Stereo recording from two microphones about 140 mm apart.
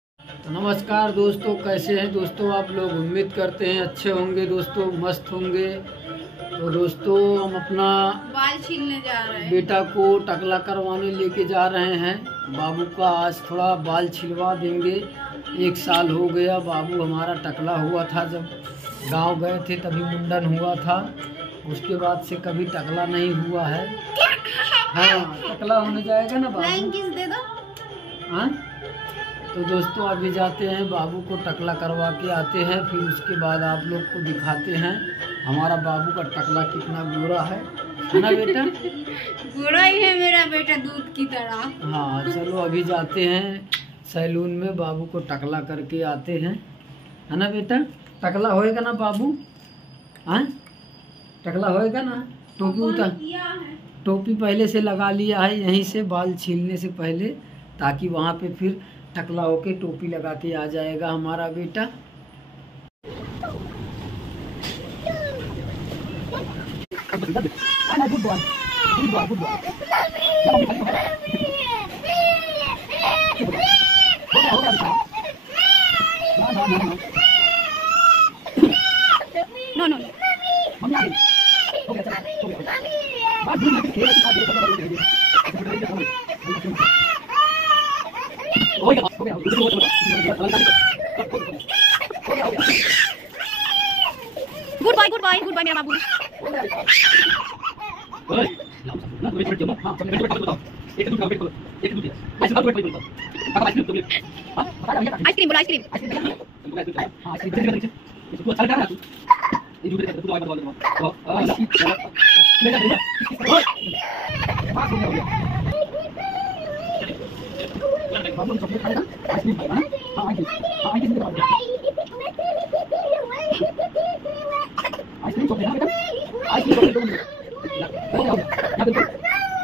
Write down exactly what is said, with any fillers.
तो नमस्कार दोस्तों, कैसे हैं दोस्तों आप लोग। उम्मीद करते हैं अच्छे होंगे दोस्तों, मस्त होंगे। तो दोस्तों हम अपना बाल छीलने जा रहे हैं, बेटा को टकला करवाने लेके जा रहे हैं। बाबू का आज थोड़ा बाल छिलवा देंगे। एक साल हो गया बाबू हमारा टकला हुआ था, जब गांव गए थे तभी मुंडन हुआ था, उसके बाद से कभी टकला नहीं हुआ है। हाँ, टकला होने जाएगा ना बाबू। दे दो। हाँ, तो दोस्तों अभी जाते हैं, बाबू को टकला करवा के आते हैं, फिर उसके बाद आप लोग को दिखाते हैं हमारा बाबू का टकला कितना गोरा है, है ना बेटा। गोरा ही है मेरा बेटा, दूध की तरह। हाँ चलो अभी जाते हैं सैलून में, बाबू को टकला करके आते हैं, है ना बेटा। टकला होएगा ना बाबू। हाँ टकला होएगा ना। टोपी उतार, टोपी पहले से लगा लिया है यहीं से बाल छीलने से पहले, ताकि वहाँ पे फिर टकला होके टोपी लगा के आ जाएगा हमारा बेटा। नो नो हो गया हो गया good bye good bye good bye मेरा बाबू। ओए ना तुम्हें छोड़ दिया। हां तुम्हें छोड़ बताओ, एक दूध का पेट खोलो, एक दूध दिया ऐसे बात कोई नहीं बताओ। आइसक्रीम तो हां आइसक्रीम बोला, आइसक्रीम हां आइसक्रीम जल्दी कर, इसको चल कर तू ये दूध दे दूध आगे बढ़ा दो। हां ले जा ले जा। ओए बात नहीं हो गया। बाबू चॉकलेट खाएगा, आइसक्रीम खाएगा ना। हां आइसक्रीम हां आइसक्रीम के बाद आइसक्रीम चॉकलेट ना बेटा, आइसक्रीम चॉकलेट दो मिनट।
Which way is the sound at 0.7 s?
5° right (ahead or behind).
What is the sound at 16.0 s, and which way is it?
A man's voice, 5° right (ahead or behind).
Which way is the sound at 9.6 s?
Centre (ahead or behind).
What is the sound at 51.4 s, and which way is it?
Speech, centre (ahead or behind).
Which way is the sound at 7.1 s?
5° right (ahead or behind).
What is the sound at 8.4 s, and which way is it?
A woman's voice, 45° left (ahead or behind).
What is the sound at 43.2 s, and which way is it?
Speech, 5° right (ahead or behind).